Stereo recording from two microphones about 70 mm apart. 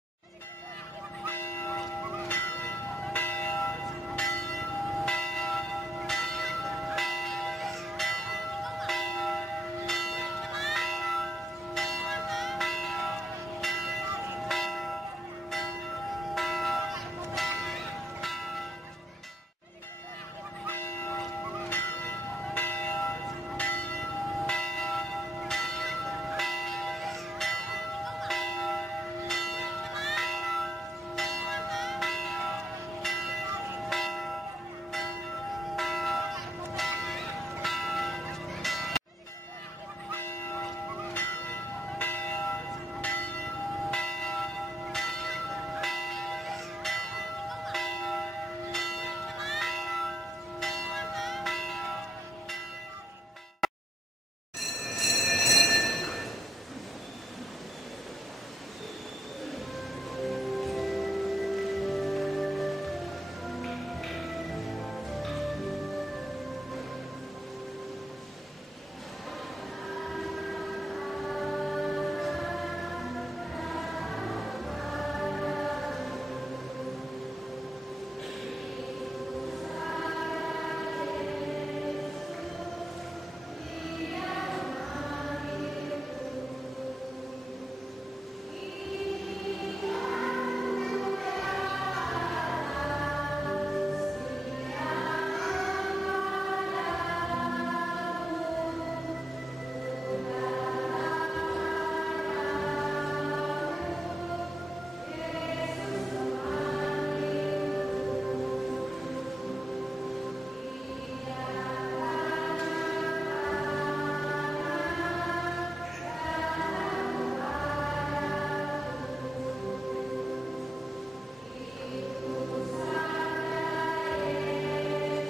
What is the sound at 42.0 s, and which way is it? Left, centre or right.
Church bell, left.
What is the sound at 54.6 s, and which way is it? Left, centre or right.
Train, centre.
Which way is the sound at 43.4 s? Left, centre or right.
Centre.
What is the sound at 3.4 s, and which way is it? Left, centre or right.
Church bell, centre.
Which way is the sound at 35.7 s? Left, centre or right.
Centre.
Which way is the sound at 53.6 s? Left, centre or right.
Centre.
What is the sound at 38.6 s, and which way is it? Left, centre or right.
Music, centre.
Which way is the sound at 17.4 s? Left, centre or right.
Centre.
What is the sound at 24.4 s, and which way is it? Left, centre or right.
Church bell, centre.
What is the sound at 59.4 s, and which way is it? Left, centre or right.
Music, centre.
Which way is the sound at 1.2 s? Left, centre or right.
Left.